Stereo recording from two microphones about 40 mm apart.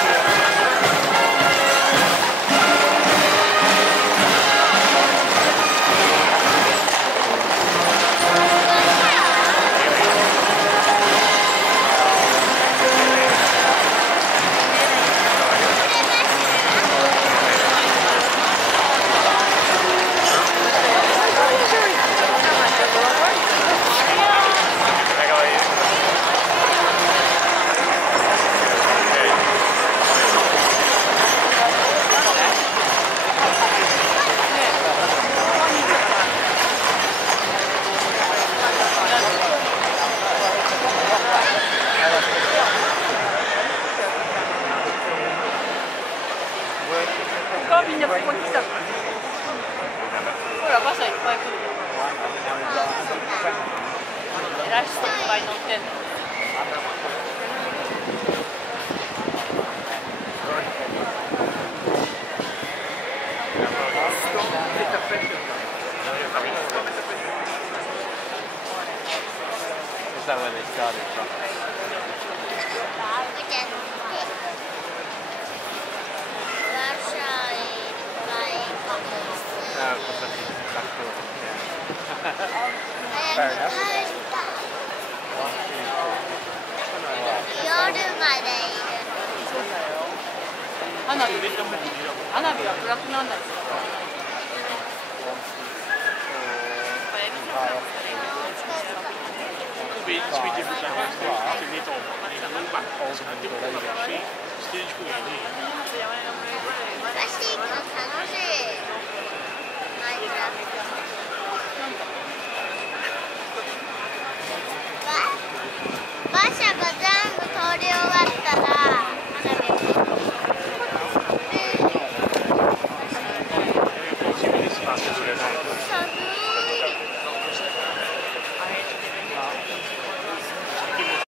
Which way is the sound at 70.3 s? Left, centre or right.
Centre.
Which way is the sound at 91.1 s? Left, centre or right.
Centre.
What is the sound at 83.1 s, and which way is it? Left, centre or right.
A child's voice, centre.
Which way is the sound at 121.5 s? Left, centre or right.
Left.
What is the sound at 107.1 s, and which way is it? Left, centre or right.
Speech, left.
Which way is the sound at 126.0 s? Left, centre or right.
Centre.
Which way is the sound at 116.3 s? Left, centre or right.
Centre.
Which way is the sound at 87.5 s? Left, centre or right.
Centre.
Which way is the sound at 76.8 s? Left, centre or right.
Centre.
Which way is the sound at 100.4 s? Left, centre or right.
Centre.